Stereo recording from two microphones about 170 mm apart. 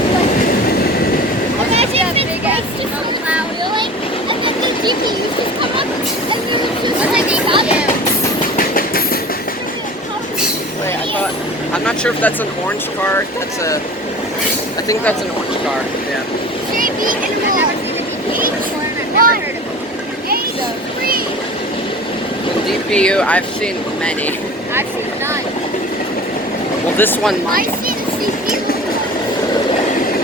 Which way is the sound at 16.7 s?
55° right (ahead or behind).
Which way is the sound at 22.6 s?
5° left (ahead or behind).